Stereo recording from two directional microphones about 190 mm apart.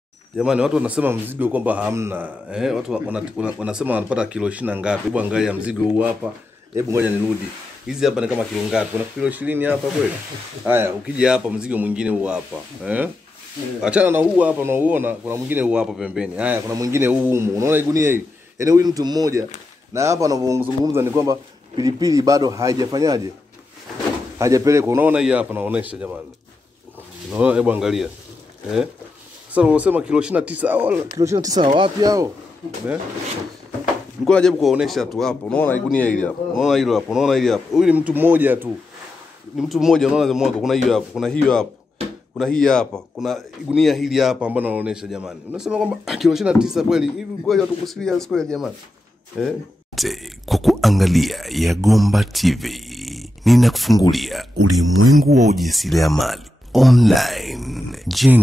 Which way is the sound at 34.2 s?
5° left (ahead or behind).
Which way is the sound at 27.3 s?
5° right (ahead or behind).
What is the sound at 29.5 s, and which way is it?
A man's voice, 5° right (ahead or behind).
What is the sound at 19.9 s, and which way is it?
A man's voice, 15° right (ahead or behind).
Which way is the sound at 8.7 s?
5° right (ahead or behind).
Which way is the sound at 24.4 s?
15° right (ahead or behind).